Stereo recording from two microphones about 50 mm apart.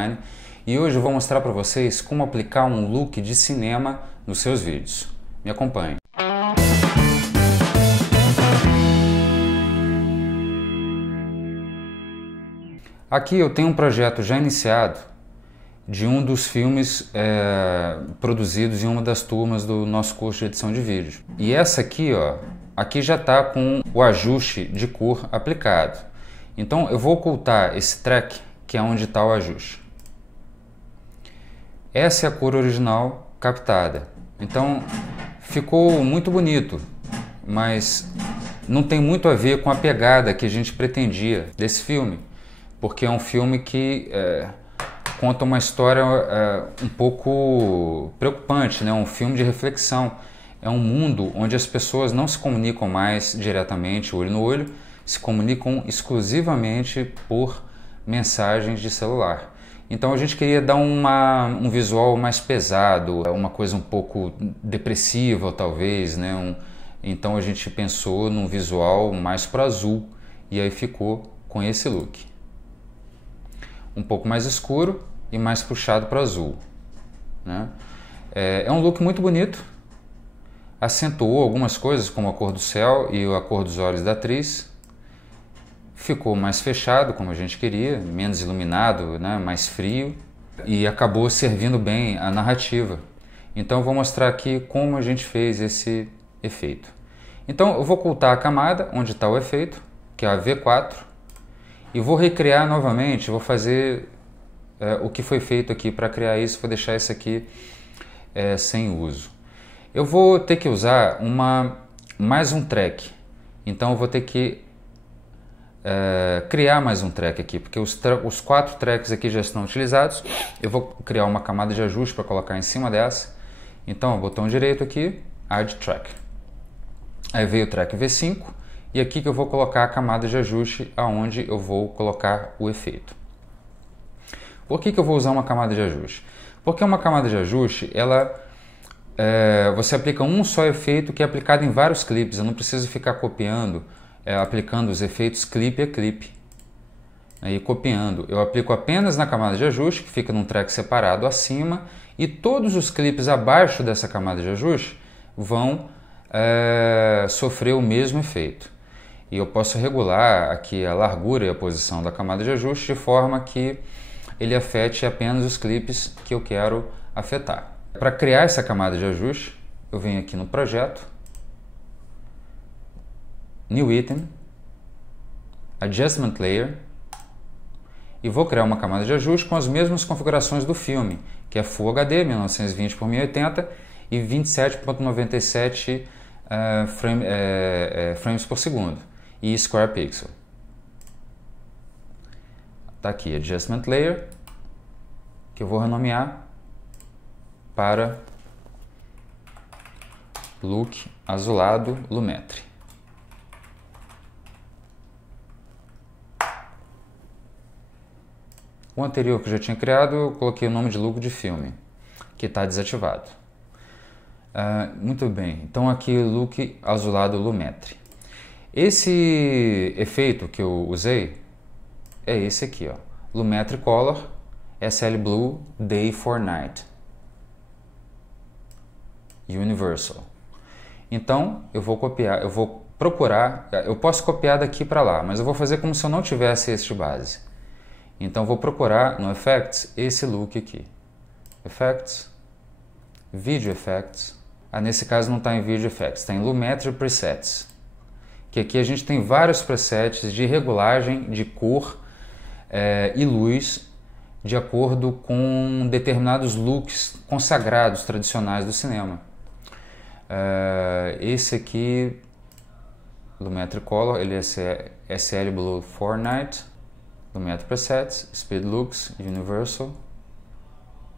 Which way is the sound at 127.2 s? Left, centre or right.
Left.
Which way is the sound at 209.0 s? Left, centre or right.
Left.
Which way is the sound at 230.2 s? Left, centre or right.
Left.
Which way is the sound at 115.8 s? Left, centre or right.
Left.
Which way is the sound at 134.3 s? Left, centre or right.
Left.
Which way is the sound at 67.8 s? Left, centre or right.
Left.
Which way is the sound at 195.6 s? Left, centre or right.
Left.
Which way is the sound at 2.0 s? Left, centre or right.
Left.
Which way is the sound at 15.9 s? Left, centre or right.
Left.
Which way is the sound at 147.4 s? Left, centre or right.
Left.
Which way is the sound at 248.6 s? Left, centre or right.
Left.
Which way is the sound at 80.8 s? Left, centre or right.
Left.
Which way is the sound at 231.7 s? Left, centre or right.
Left.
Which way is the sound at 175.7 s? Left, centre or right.
Left.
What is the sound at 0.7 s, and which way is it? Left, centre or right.
Speech, left.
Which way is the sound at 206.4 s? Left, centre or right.
Right.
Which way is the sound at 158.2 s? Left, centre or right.
Left.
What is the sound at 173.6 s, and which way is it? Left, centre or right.
Speech, left.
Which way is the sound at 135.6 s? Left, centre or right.
Left.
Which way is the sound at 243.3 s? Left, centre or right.
Left.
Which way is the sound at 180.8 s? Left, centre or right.
Left.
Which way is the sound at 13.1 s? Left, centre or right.
Left.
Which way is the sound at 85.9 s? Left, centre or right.
Left.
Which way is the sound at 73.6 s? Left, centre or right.
Left.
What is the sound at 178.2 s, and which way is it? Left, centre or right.
Speech, left.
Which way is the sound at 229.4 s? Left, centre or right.
Left.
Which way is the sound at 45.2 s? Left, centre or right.
Left.